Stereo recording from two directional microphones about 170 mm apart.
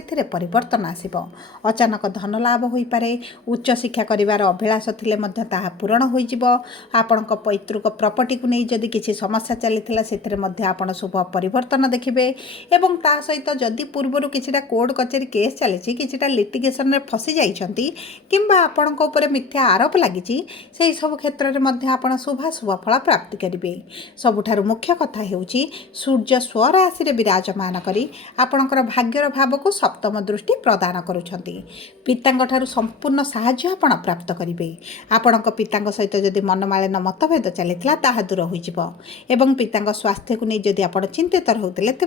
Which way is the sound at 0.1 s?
30° left (ahead or behind).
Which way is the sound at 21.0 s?
30° left (ahead or behind).